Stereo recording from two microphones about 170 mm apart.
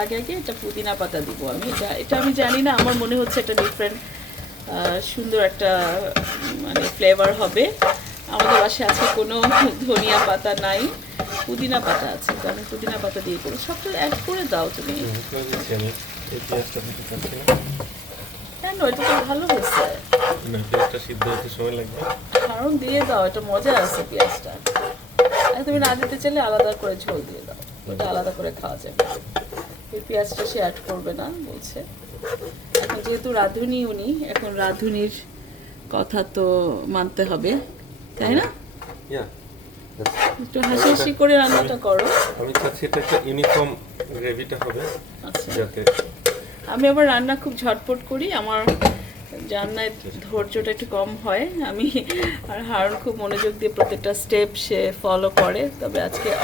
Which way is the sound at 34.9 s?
55° right (ahead or behind).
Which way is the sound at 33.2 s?
25° right (ahead or behind).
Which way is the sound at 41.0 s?
45° right (ahead or behind).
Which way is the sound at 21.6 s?
65° right (ahead or behind).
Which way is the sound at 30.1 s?
20° right (ahead or behind).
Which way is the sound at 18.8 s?
15° right (ahead or behind).